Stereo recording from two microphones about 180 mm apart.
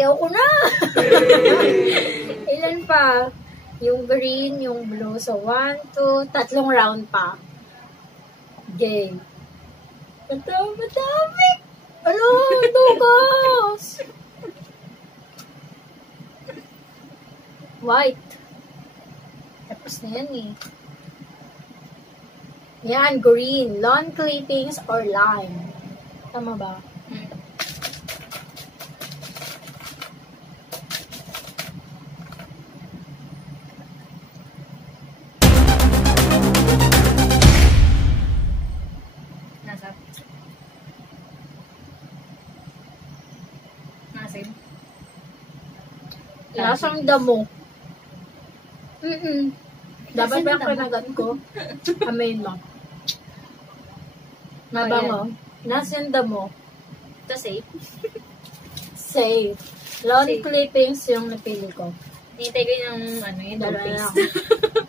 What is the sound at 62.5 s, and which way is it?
A woman's voice, 10° right (ahead or behind).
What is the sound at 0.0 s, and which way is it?
Speech, 15° left (ahead or behind).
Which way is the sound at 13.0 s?
20° left (ahead or behind).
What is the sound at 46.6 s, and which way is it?
A woman's voice, 15° left (ahead or behind).